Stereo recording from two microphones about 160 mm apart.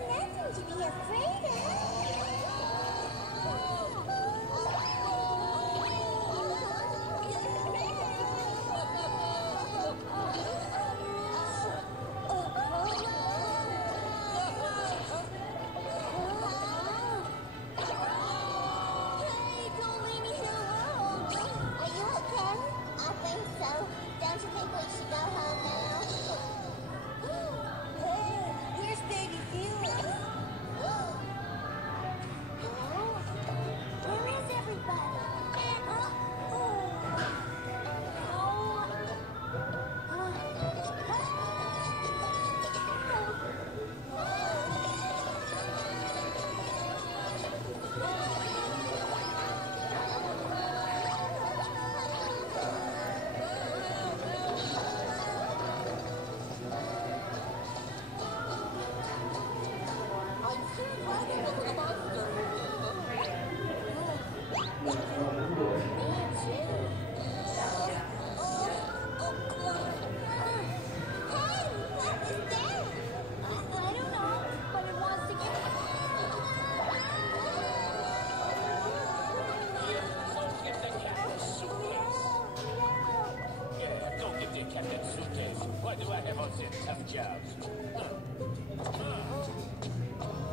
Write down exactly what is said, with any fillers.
Nothing to be afraid of. Why do I have all these tough jobs?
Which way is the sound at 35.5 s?
30° left (ahead or behind).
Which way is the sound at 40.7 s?
30° left (ahead or behind).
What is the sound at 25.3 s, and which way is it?
Music, 35° left (ahead or behind).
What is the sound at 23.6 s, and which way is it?
Speech, 30° left (ahead or behind).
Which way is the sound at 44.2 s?
30° left (ahead or behind).